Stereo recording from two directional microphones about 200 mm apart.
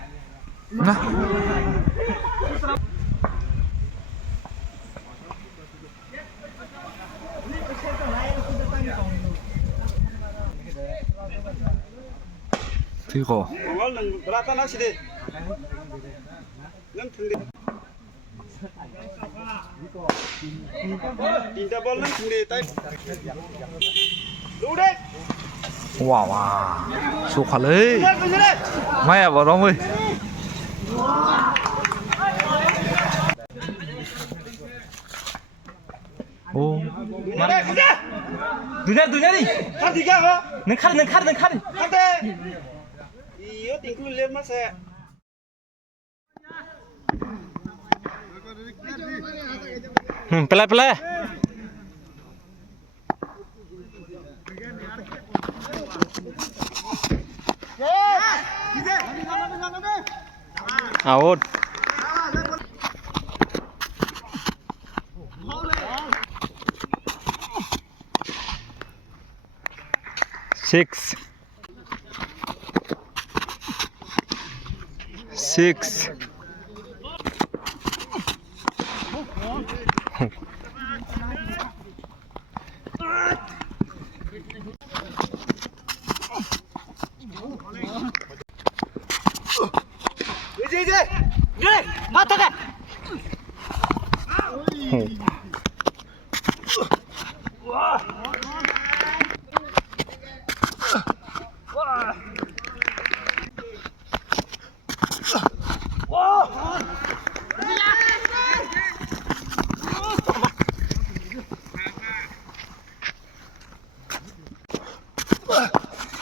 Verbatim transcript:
Nah. Tiga. Wow, wow, sụp hẳn đấy, mẹ vào đó ơi. Ô, từ ra từ ra đi, khát thì क्या hả? Nâng khát nâng khát nâng khát đi, khát đi. Iyo tinggal lihat mas saya. Hmm, pelai pelai. Out. Six. Six.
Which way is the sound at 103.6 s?
30° left (ahead or behind).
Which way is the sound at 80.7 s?
60° left (ahead or behind).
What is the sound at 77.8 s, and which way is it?
Horse, 35° left (ahead or behind).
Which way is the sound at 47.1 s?
30° left (ahead or behind).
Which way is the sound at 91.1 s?
35° left (ahead or behind).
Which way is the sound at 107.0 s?
35° right (ahead or behind).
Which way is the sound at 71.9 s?
20° left (ahead or behind).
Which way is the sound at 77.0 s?
30° left (ahead or behind).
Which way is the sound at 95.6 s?
35° left (ahead or behind).